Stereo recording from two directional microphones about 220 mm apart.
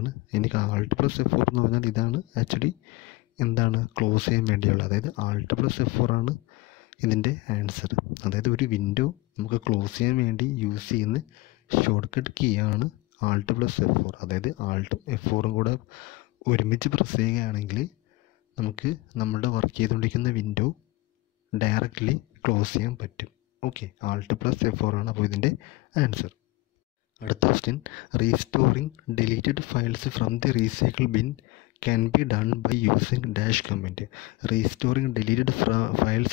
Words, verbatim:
ഇനി Alt plus F four എന്ന് പറഞ്ഞാൽ ഇതാണ് ആക്ച്വലി എന്താണ് ക്ലോസ് ചെയ്യാൻ വേണ്ടിയുള്ളത്. അതായത് ആൾട്ട് പ്ലസ് എഫ് ഫോർ ആണ് ഇതിൻ്റെ ആൻസർ. അതായത് ഒരു വിൻഡോ നമുക്ക് ക്ലോസ് ചെയ്യാൻ വേണ്ടി യൂസ് ചെയ്യുന്ന ഷോർട്ട് കട്ട് കീ ആണ് ആൾട്ട് പ്ലസ് എഫ് ഫോർ. അതായത് ആൾട്ടും എഫ് ഫോറും കൂടെ ഒരുമിച്ച് പ്രസ് ചെയ്യുകയാണെങ്കിൽ നമുക്ക് നമ്മുടെ വർക്ക് ചെയ്തുകൊണ്ടിരിക്കുന്ന വിൻഡോ ഡയറക്റ്റ്ലി ക്ലോസ് ചെയ്യാൻ പറ്റും. Okay, Alt plus F four ആണ് അപ്പോൾ ഇതിൻ്റെ ആൻസർ. അടുത്ത question, restoring deleted files from the recycle bin can be done by using dash command. Restoring deleted files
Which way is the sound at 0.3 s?
40° left (ahead or behind).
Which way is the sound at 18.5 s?
35° left (ahead or behind).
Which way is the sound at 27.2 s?
40° left (ahead or behind).